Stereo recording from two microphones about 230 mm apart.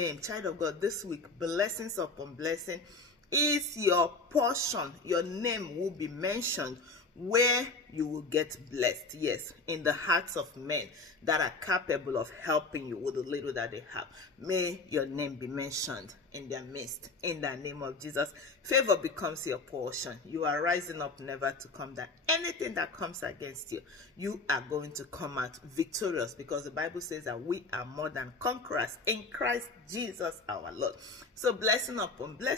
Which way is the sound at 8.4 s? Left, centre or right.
Right.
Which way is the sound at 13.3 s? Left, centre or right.
Right.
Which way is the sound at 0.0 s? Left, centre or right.
Centre.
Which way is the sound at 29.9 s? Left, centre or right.
Centre.